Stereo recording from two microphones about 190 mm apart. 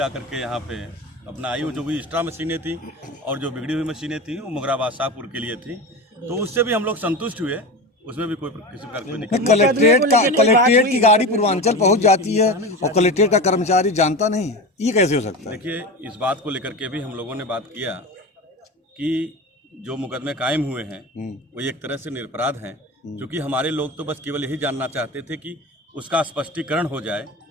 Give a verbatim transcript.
जाकर के यहाँ पे अपना आई, जो भी एक्स्ट्रा मशीनें थी और जो बिगड़ी हुई मशीनें थी वो मुगराबाद शाहपुर के लिए थी, तो उससे भी हम लोग संतुष्ट हुए, उसमें भी कोई किसी प्रकार कोई दिक्कत। कलेक्ट्रेट का कलेक्ट्रेट की गाड़ी पूर्वांचल पहुंच जाती है और कलेक्ट्रेट का कर्मचारी जानता नहीं है, ये कैसे हो सकता है? देखिए, इस बात को लेकर के भी हम लोगों ने बात किया कि जो मुकदमे कायम हुए हैं वो एक तरह से निरपराध हैं, क्योंकि हमारे लोग तो बस केवल यही जानना चाहते थे कि उसका स्पष्टीकरण हो जाए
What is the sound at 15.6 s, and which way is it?
A man's voice, 10° right (ahead or behind).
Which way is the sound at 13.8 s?
35° left (ahead or behind).